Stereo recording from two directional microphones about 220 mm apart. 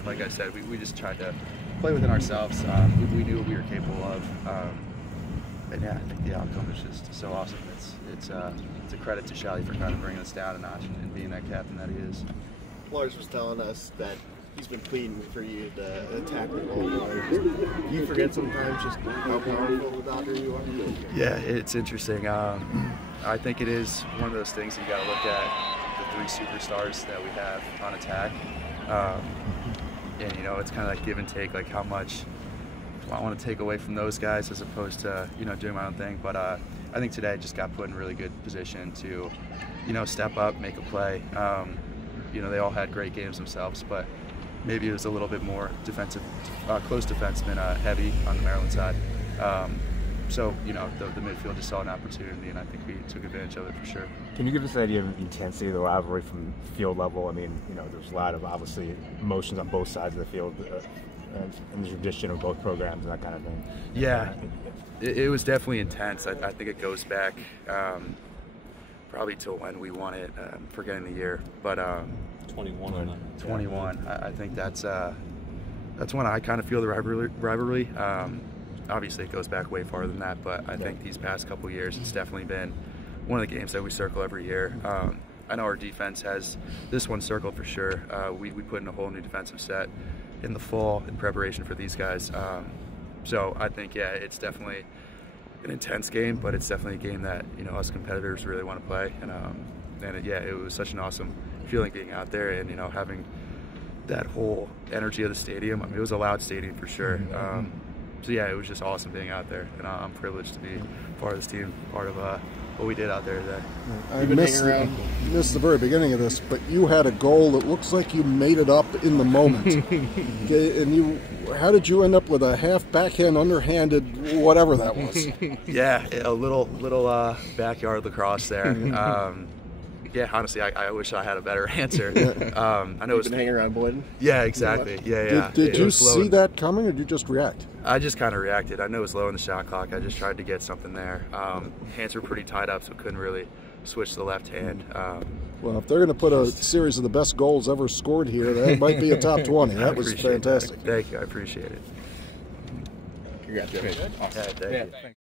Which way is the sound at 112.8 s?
Centre (ahead or behind).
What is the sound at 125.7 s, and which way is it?
Speech, centre (ahead or behind).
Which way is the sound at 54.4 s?
25° left (ahead or behind).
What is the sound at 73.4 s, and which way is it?
Speech, centre (ahead or behind).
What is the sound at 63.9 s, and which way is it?
Speech, 5° left (ahead or behind).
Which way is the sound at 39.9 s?
5° left (ahead or behind).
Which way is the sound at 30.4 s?
5° left (ahead or behind).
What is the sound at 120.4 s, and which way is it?
Speech, 20° left (ahead or behind).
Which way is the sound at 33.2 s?
Centre (ahead or behind).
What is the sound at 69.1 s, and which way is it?
Speech, 10° left (ahead or behind).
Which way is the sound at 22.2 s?
Centre (ahead or behind).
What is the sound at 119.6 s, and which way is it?
Speech, 40° left (ahead or behind).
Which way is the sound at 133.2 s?
50° right (ahead or behind).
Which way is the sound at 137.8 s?
5° left (ahead or behind).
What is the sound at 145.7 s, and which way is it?
Speech, 20° left (ahead or behind).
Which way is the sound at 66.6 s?
10° left (ahead or behind).